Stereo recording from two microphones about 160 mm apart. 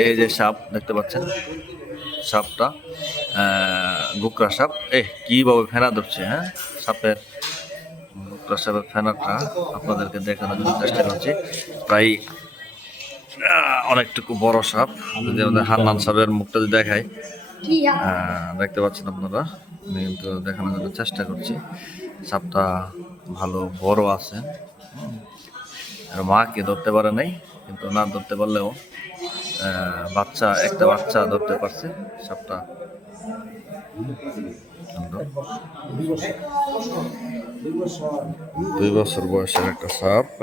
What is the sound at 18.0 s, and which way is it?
A man's voice, 5° right (ahead or behind).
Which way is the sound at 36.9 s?
Centre (ahead or behind).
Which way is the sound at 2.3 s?
Centre (ahead or behind).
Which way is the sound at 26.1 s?
5° right (ahead or behind).